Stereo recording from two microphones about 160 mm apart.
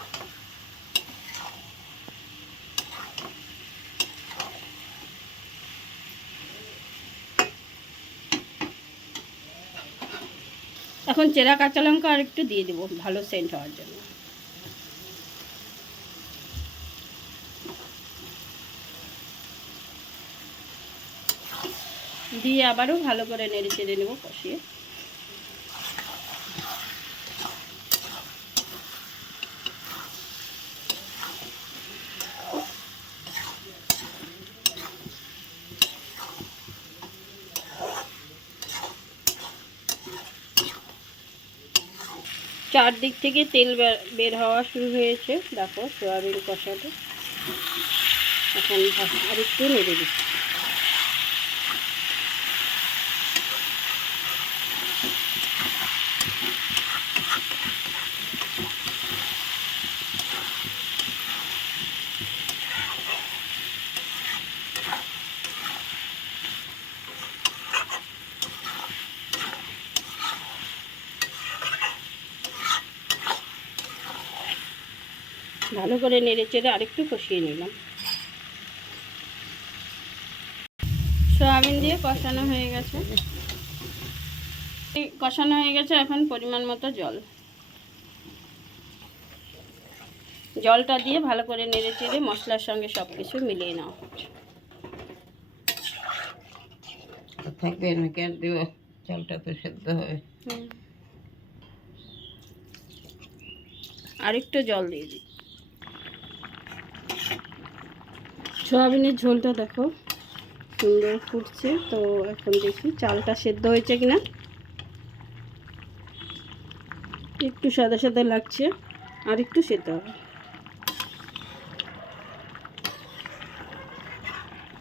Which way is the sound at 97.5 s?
90° left.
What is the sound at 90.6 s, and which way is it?
Speech, 5° right (ahead or behind).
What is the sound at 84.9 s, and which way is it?
Speech, 5° right (ahead or behind).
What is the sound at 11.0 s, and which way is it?
Speech, centre (ahead or behind).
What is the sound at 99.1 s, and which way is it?
Speech, 70° left (ahead or behind).